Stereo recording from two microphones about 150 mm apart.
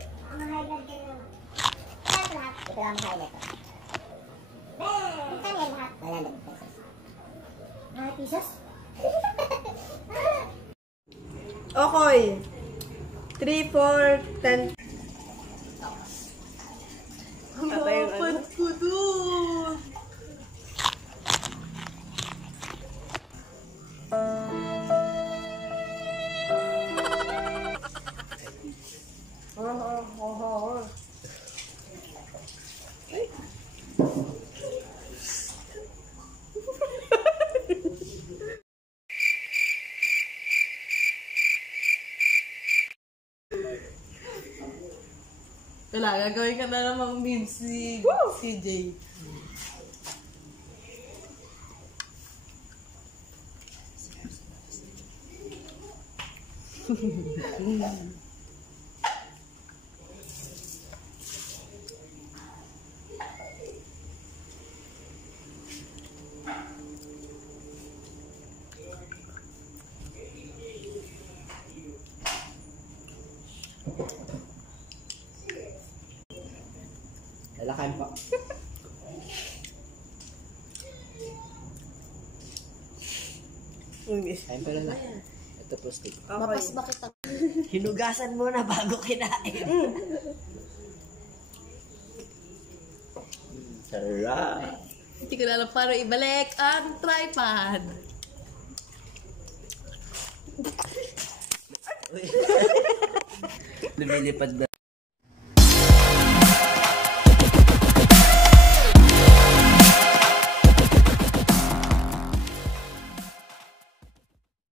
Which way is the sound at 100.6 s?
60° left (ahead or behind).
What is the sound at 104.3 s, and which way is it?
Speech, 65° right (ahead or behind).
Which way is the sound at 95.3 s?
90° left.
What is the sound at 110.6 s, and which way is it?
Music, centre (ahead or behind).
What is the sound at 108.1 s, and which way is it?
Music, centre (ahead or behind).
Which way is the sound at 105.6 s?
Centre (ahead or behind).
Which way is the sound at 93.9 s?
15° left (ahead or behind).